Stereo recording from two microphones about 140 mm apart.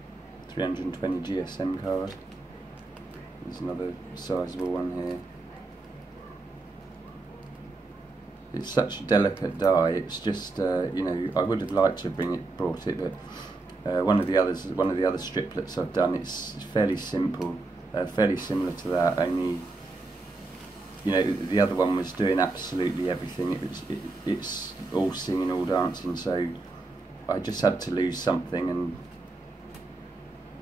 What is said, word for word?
three hundred twenty G S M card. There's another sizable one here. It's such a delicate die. It's just uh, you know, I would have liked to bring it, brought it, but uh, one of the others, one of the other striplets I've done, it's fairly simple, uh, fairly similar to that. Only, you know, the other one was doing absolutely everything. It was, it, it's all singing, all dancing. So I just had to lose something, and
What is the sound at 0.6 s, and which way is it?
Speech, 30° left (ahead or behind).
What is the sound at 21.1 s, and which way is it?
Speech, 30° left (ahead or behind).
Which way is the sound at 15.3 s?
30° left (ahead or behind).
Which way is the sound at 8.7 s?
30° left (ahead or behind).